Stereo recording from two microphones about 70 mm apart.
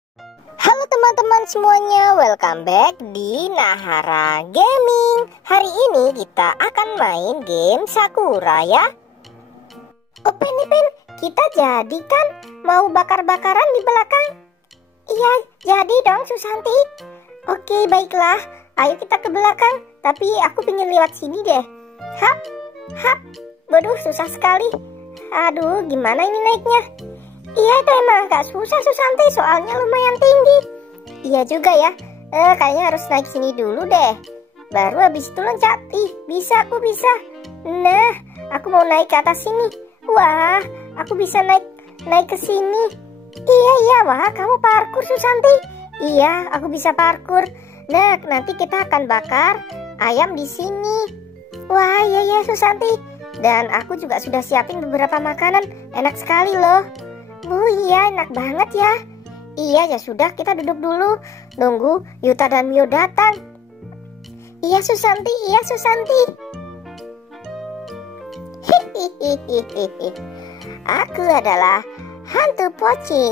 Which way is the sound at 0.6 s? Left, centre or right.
Left.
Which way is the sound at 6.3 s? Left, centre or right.
Left.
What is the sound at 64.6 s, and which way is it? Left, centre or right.
A child's voice, left.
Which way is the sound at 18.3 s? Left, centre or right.
Left.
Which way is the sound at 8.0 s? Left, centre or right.
Left.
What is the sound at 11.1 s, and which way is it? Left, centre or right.
A child's voice, left.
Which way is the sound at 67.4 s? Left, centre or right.
Centre.